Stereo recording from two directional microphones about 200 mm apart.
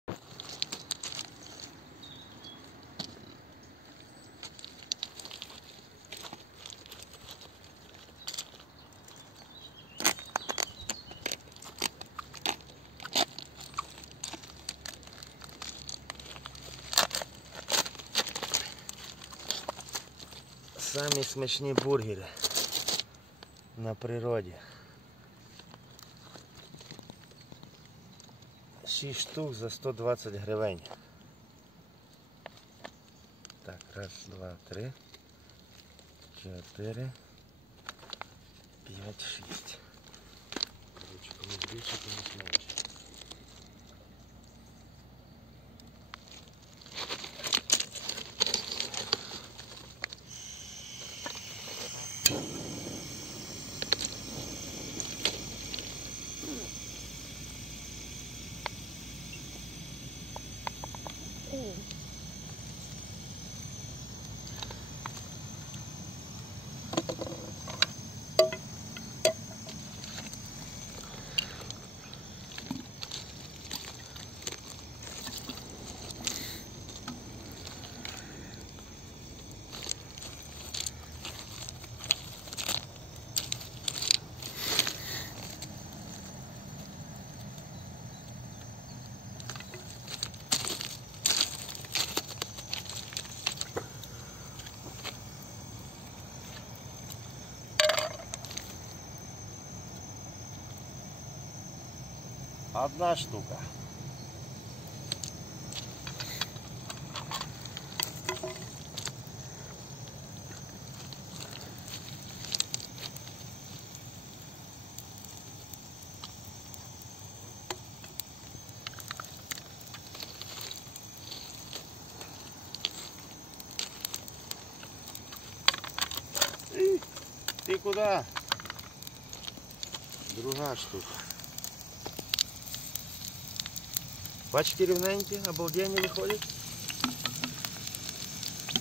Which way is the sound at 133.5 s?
5° left (ahead or behind).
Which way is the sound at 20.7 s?
Centre (ahead or behind).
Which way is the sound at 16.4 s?
Centre (ahead or behind).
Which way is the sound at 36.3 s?
5° right (ahead or behind).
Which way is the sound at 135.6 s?
5° right (ahead or behind).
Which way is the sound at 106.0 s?
5° left (ahead or behind).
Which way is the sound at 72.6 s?
5° right (ahead or behind).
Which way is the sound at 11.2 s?
40° right (ahead or behind).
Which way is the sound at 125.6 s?
5° left (ahead or behind).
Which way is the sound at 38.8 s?
10° right (ahead or behind).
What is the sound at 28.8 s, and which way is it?
Speech, 15° right (ahead or behind).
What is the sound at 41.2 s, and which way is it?
Crumpling, 5° right (ahead or behind).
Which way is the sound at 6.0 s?
35° right (ahead or behind).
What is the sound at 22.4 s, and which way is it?
Crumpling, 15° right (ahead or behind).